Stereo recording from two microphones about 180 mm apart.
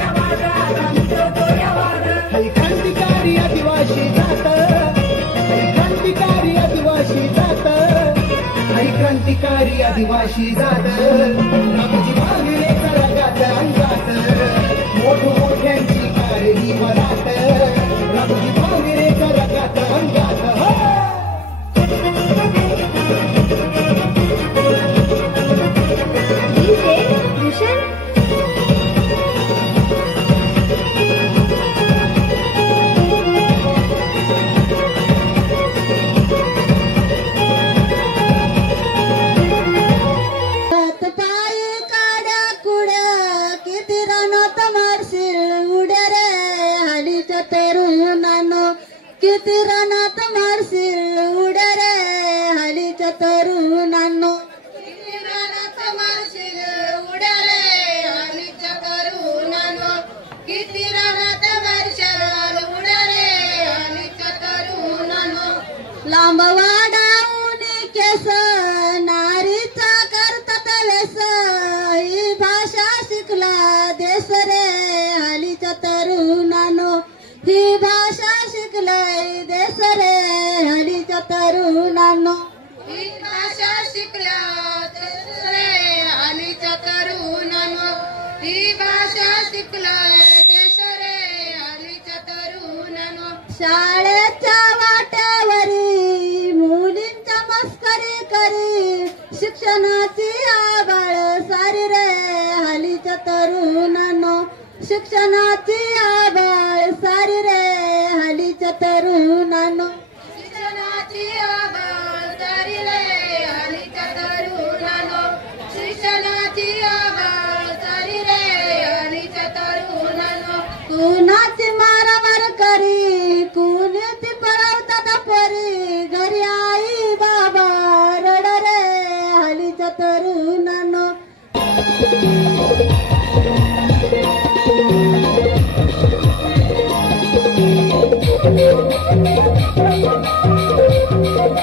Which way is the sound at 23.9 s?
40° left (ahead or behind).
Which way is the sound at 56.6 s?
55° right (ahead or behind).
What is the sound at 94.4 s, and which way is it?
Child singing, 55° right (ahead or behind).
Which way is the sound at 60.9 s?
55° right (ahead or behind).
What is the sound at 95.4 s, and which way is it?
Baby cry, 50° right (ahead or behind).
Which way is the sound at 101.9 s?
50° right (ahead or behind).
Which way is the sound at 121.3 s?
55° right (ahead or behind).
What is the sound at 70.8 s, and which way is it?
Child singing, 55° right (ahead or behind).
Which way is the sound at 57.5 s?
50° right (ahead or behind).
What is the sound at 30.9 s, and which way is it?
Music, 40° left (ahead or behind).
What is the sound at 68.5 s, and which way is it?
Child singing, 55° right (ahead or behind).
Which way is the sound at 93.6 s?
50° right (ahead or behind).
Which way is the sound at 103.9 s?
55° right (ahead or behind).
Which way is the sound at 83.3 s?
55° right (ahead or behind).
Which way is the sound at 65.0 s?
55° right (ahead or behind).